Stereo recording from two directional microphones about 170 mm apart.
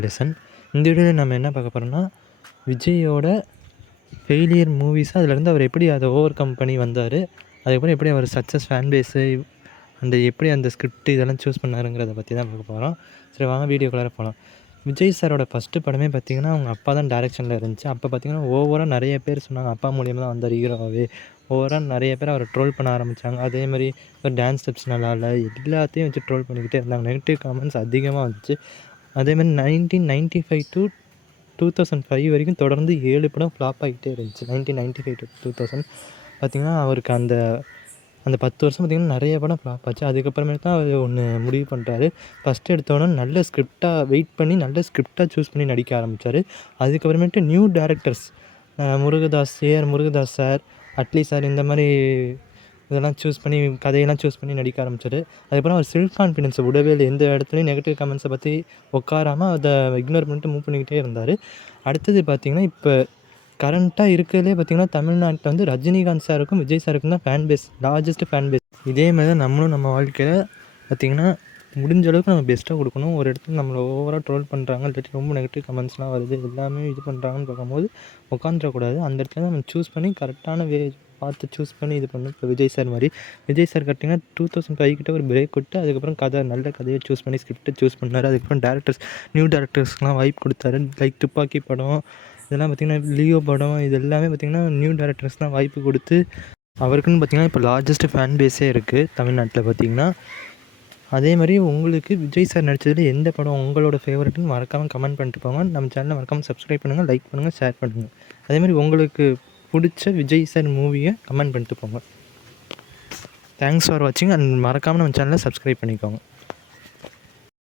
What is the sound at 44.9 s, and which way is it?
Speech, 50° left (ahead or behind).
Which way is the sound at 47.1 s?
35° left (ahead or behind).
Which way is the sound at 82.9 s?
50° left (ahead or behind).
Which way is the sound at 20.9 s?
50° left (ahead or behind).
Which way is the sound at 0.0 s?
45° left (ahead or behind).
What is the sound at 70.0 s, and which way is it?
Speech, 55° left (ahead or behind).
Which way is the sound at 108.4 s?
40° left (ahead or behind).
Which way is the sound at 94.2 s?
45° left (ahead or behind).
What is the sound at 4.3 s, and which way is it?
Speech, 55° left (ahead or behind).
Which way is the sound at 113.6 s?
55° left (ahead or behind).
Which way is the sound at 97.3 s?
70° left (ahead or behind).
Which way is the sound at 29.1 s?
45° left (ahead or behind).